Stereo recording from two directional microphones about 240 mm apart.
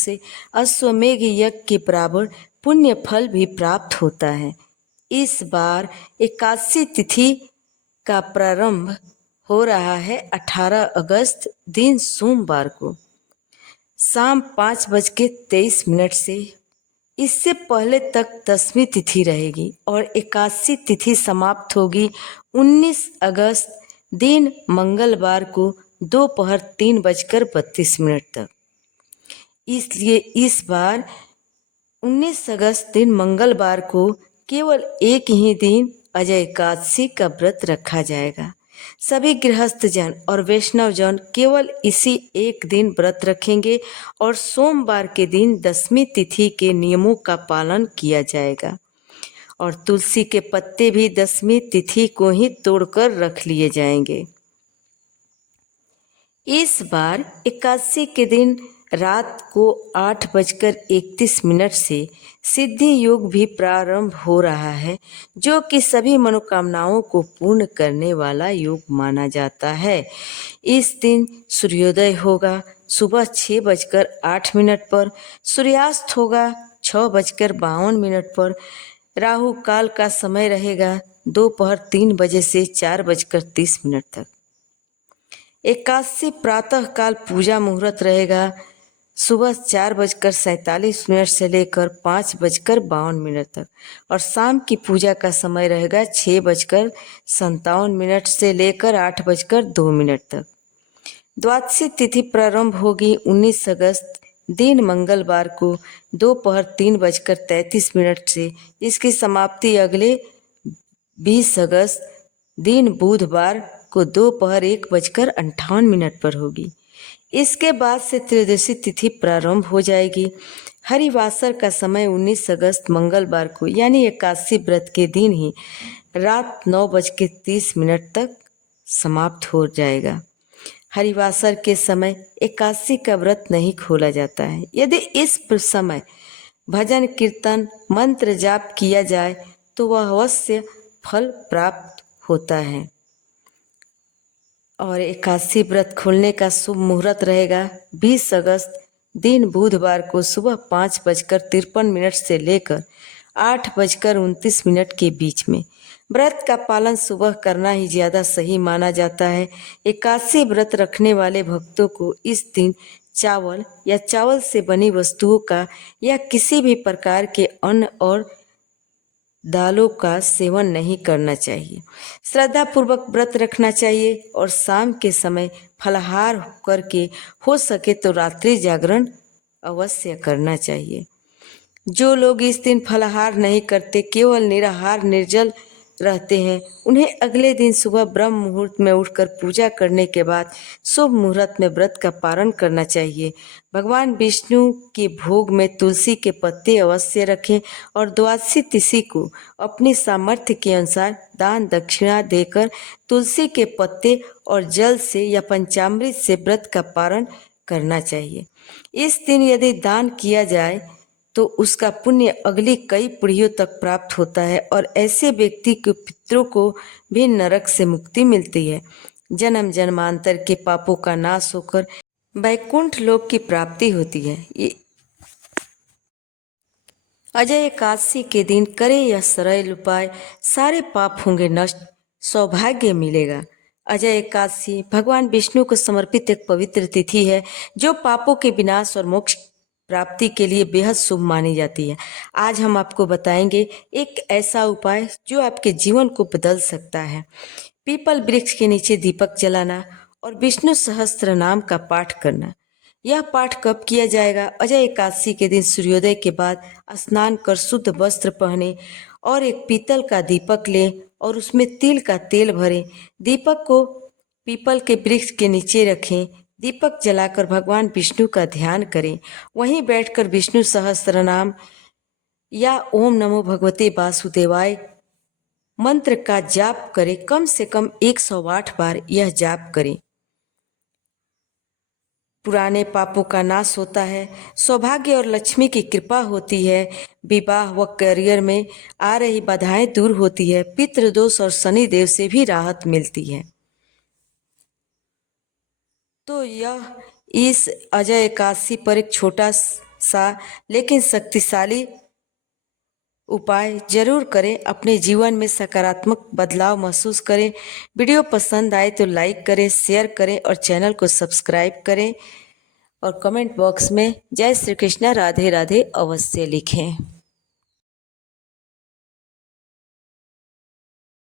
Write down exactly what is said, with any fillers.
से अश्वमेघ यज्ञ के बराबर पुण्य फल भी प्राप्त होता है। इस बार एकादशी तिथि का प्रारंभ हो रहा है अठारह अगस्त दिन सोमवार को शाम पाँच बज के तेईस मिनट से। इससे पहले तक दसवीं तिथि रहेगी और एकादशी तिथि समाप्त होगी उन्नीस अगस्त दिन मंगलवार को दोपहर तीन बजकर बत्तीस मिनट तक। इसलिए इस बार उन्नीस अगस्त दिन मंगलवार को केवल एक ही दिन अजय एकादशी का व्रत रखा जाएगा। सभी गृहस्थ जन और वैष्णव जन केवल इसी एक दिन व्रत रखेंगे और सोमवार के दिन दसवीं तिथि के नियमों का पालन किया जाएगा। और तुलसी के पत्ते भी दसवीं तिथि को ही तोड़कर रख लिए जाएंगे। इस बार एकादशी के दिन रात को आठ बजकर इकतीस मिनट से सिद्धि योग भी प्रारंभ हो रहा है, जो कि सभी मनोकामनाओं को पूर्ण करने वाला योग माना जाता है। इस दिन सूर्योदय होगा सुबह छः बजकर आठ मिनट पर, सूर्यास्त होगा छः बजकर बावन मिनट पर। राहु काल का समय रहेगा दोपहर तीन बजे से चार बजकर तीस मिनट तक। एकादशी प्रातः काल पूजा मुहूर्त रहेगा सुबह चार बजकर सैंतालीस मिनट से लेकर पाँच बजकर बावन मिनट तक और शाम की पूजा का समय रहेगा छः बजकर संतावन मिनट से लेकर आठ बजकर दो मिनट तक। द्वादशी तिथि प्रारंभ होगी उन्नीस अगस्त दिन मंगलवार को दोपहर तीन बजकर तैंतीस मिनट से। इसकी समाप्ति अगले बीस अगस्त दिन बुधवार को दोपहर एक बजकर अंठावन मिनट पर होगी। इसके बाद से त्रयोदशी तिथि प्रारंभ हो जाएगी। हरिवासर का समय उन्नीस अगस्त मंगलवार को यानी एकादशी व्रत के दिन ही रात नौ बज के तीस मिनट तक समाप्त हो जाएगा। हरिवासर के समय एकादशी का व्रत नहीं खोला जाता है। यदि इस समय भजन कीर्तन मंत्र जाप किया जाए तो वह अवश्य फल प्राप्त होता है। और एकादशी व्रत खोलने का शुभ मुहूर्त रहेगा बीस अगस्त दिन बुधवार को सुबह पाँच बजकर तिरपन मिनट से लेकर आठ बजकर उनतीस मिनट के बीच में। व्रत का पालन सुबह करना ही ज़्यादा सही माना जाता है। एकादशी व्रत रखने वाले भक्तों को इस दिन चावल या चावल से बनी वस्तुओं का या किसी भी प्रकार के अन्न और दालों का सेवन नहीं करना चाहिए। श्रद्धापूर्वक व्रत रखना चाहिए और शाम के समय फलाहार करके हो सके तो रात्रि जागरण अवश्य करना चाहिए। जो लोग इस दिन फलाहार नहीं करते, केवल निराहार निर्जल रहते हैं, उन्हें अगले दिन सुबह ब्रह्म मुहूर्त में उठकर पूजा करने के बाद शुभ मुहूर्त में व्रत का पारण करना चाहिए। भगवान विष्णु के भोग में तुलसी के पत्ते अवश्य रखें और द्वादशी तिथि को अपनी सामर्थ्य के अनुसार दान दक्षिणा देकर तुलसी के पत्ते और जल से या पंचामृत से व्रत का पारण करना चाहिए। इस दिन यदि दान किया जाए तो उसका पुण्य अगली कई पीढ़ियों तक प्राप्त होता है और ऐसे व्यक्ति के पितरों को भी नरक से मुक्ति मिलती है। जन्म जन्मांतर के पापों का नाश होकर वैकुंठ लोक की प्राप्ति होती है। ये अजय एकादशी के दिन करे यह सरल उपाय, सारे पाप होंगे नष्ट, सौभाग्य मिलेगा। अजय एकादशी भगवान विष्णु को समर्पित एक पवित्र तिथि है जो पापों के विनाश और मोक्ष प्राप्ति के लिए बेहद शुभ मानी जाती है। आज हम आपको बताएंगे एक ऐसा उपाय जो आपके जीवन को बदल सकता है। पीपल वृक्ष के नीचे दीपक जलाना और विष्णु सहस्त्र नाम का पाठ करना। यह पाठ कब किया जाएगा? अजय एकादशी के दिन सूर्योदय के बाद स्नान कर शुद्ध वस्त्र पहने और एक पीतल का दीपक लें और उसमें तिल का तेल भरें। दीपक को पीपल के वृक्ष के नीचे रखें। दीपक जलाकर भगवान विष्णु का ध्यान करें। वहीं बैठकर विष्णु सहस्त्र नाम या ओम नमो भगवते वासुदेवाय मंत्र का जाप करें। कम से कम एक सौ आठ बार यह जाप करें। पुराने पापों का नाश होता है, सौभाग्य और लक्ष्मी की कृपा होती है, विवाह व करियर में आ रही बाधाएं दूर होती है, पितृदोष और शनि देव से भी राहत मिलती है। तो यह इस अजय एकादशी पर एक छोटा सा लेकिन शक्तिशाली उपाय जरूर करें। अपने जीवन में सकारात्मक बदलाव महसूस करें। वीडियो पसंद आए तो लाइक करें, शेयर करें और चैनल को सब्सक्राइब करें और कमेंट बॉक्स में जय श्री कृष्णा राधे राधे अवश्य लिखें।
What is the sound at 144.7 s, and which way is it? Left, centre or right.
A man's voice, left.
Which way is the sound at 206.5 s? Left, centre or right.
Left.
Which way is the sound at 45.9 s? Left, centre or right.
Left.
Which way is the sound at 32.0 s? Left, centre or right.
Left.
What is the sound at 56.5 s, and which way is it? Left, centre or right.
A woman's voice, left.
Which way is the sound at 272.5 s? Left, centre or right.
Left.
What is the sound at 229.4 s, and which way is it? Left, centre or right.
A woman's voice, left.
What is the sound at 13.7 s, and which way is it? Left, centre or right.
A woman's voice, left.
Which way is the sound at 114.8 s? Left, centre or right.
Left.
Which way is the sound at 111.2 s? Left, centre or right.
Left.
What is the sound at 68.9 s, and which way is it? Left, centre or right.
Speech, left.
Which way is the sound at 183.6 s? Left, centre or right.
Left.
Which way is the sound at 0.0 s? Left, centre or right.
Left.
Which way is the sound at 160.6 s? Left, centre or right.
Left.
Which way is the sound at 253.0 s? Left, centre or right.
Left.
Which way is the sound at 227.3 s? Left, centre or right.
Left.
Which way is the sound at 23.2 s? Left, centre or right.
Left.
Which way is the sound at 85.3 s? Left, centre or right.
Left.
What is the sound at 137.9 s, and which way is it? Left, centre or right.
A man's voice, left.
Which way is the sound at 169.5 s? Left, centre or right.
Left.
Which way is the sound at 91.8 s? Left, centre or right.
Left.